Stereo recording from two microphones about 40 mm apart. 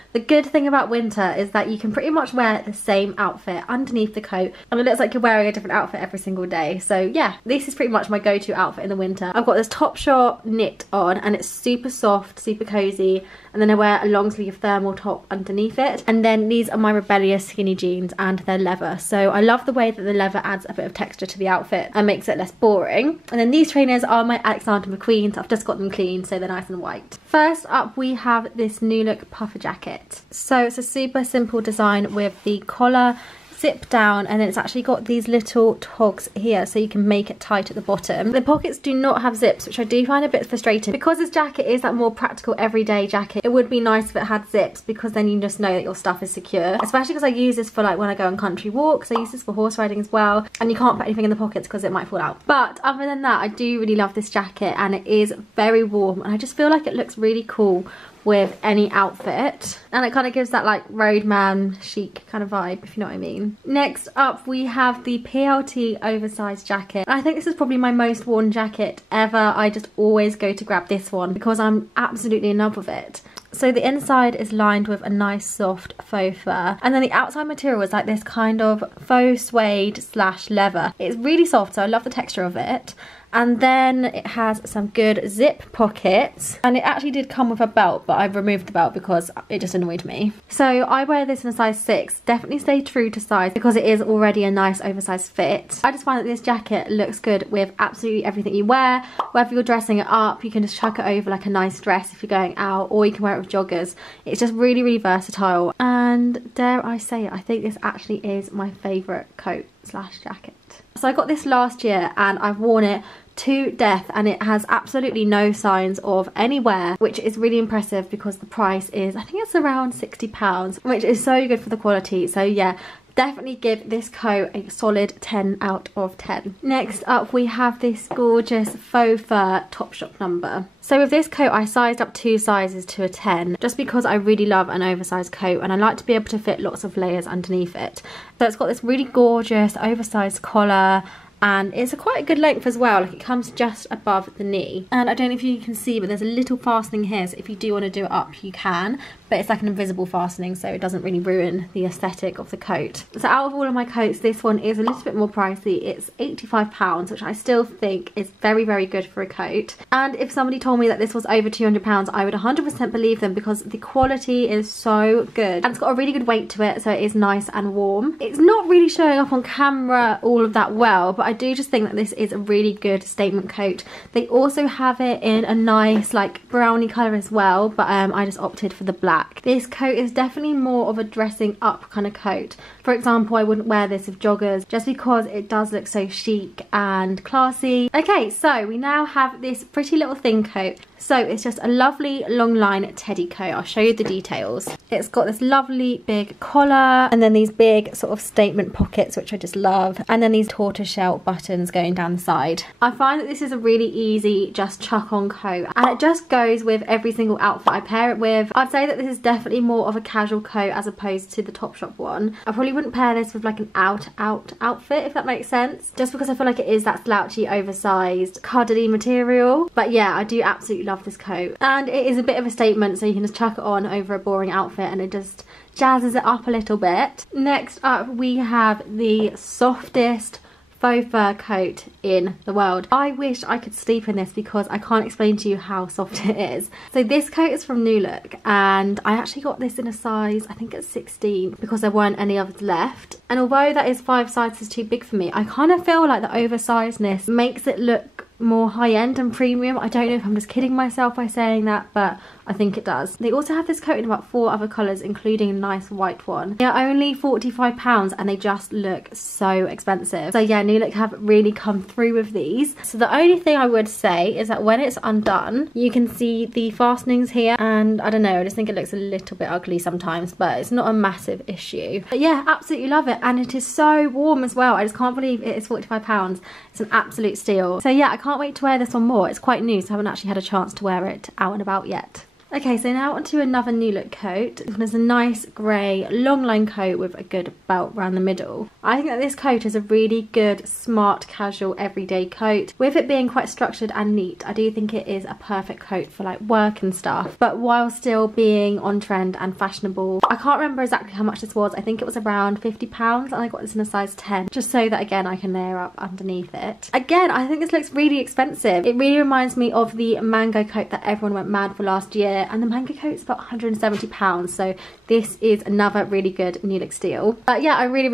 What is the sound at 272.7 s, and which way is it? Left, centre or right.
Speech, centre.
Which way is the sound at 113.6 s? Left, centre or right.
Centre.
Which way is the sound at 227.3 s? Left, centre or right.
Centre.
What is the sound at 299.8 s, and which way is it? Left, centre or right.
A woman's voice, centre.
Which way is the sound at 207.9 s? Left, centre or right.
Centre.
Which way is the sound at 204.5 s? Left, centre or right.
Centre.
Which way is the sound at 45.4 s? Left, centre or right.
Centre.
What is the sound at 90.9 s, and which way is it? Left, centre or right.
A woman's voice, centre.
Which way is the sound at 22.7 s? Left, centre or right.
Centre.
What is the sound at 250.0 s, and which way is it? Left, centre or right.
Speech, centre.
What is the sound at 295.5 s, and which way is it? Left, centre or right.
A woman's voice, centre.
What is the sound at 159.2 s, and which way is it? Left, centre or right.
Speech, centre.